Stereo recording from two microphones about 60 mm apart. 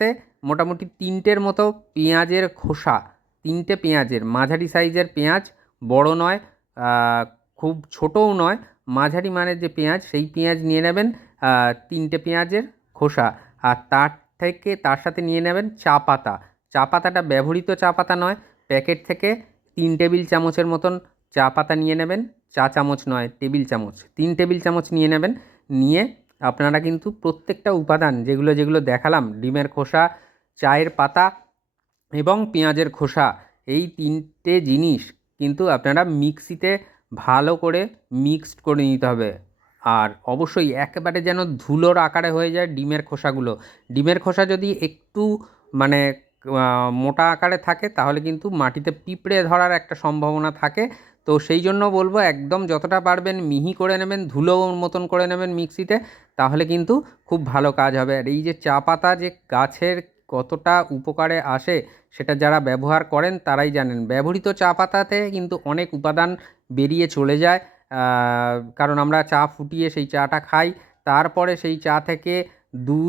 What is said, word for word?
চারটে মোটামুটি তিনটের মতো পেঁয়াজের খোসা, তিনটে পেঁয়াজের মাঝারি সাইজের পেঁয়াজ, বড় নয় খুব ছোটও নয়, মাঝারি মানের যে পেঁয়াজ সেই পেঁয়াজ নিয়ে নেবেন তিনটে পেঁয়াজের খোসা। আর তার থেকে তার সাথে নিয়ে নেবেন চা পাতা। চা পাতাটা ব্যবহৃত চা পাতা নয়, প্যাকেট থেকে তিন টেবিল চামচের মতন চা পাতা নিয়ে নেবেন, চা চামচ নয় টেবিল চামচ, তিন টেবিল চামচ নিয়ে নেবেন। নিয়ে আপনারা কিন্তু প্রত্যেকটা উপাদান যেগুলো যেগুলো দেখালাম, ডিমের খোসা, চায়ের পাতা এবং পেঁয়াজের খোসা, এই তিনটে জিনিস কিন্তু আপনারা মিক্সিতে ভালো করে মিক্সড করে নিতে হবে। আর অবশ্যই একেবারে যেন ধুলোর আকারে হয়ে যায় ডিমের খোসাগুলো। ডিমের খোসা যদি একটু মানে মোটা আকারে থাকে তাহলে কিন্তু মাটিতে পিঁপড়ে ধরার একটা সম্ভাবনা থাকে। তো সেই জন্য বলবো একদম যতটা পারবেন মিহি করে নেবেন, ধুলোর মতন করে নেবেন মিক্সিতে, তাহলে কিন্তু খুব ভালো কাজ হবে। আর এই যে চা পাতা যে গাছের কতটা উপকারে আসে সেটা যারা ব্যবহার করেন তারাই জানেন। ব্যবহৃত চা পাতাতে কিন্তু অনেক উপাদান বেরিয়ে চলে যায়, কারণ আমরা চা ফুটিয়ে সেই চাটা খাই, তারপরে সেই চা থেকে দুধ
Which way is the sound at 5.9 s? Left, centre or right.
Centre.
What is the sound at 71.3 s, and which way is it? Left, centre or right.
Speech, centre.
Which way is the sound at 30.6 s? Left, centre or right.
Right.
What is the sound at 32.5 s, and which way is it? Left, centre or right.
Speech, centre.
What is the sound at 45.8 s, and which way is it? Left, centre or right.
Speech, right.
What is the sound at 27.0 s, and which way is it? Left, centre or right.
Speech, centre.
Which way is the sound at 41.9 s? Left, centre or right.
Right.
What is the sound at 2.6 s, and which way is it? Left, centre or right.
Speech, centre.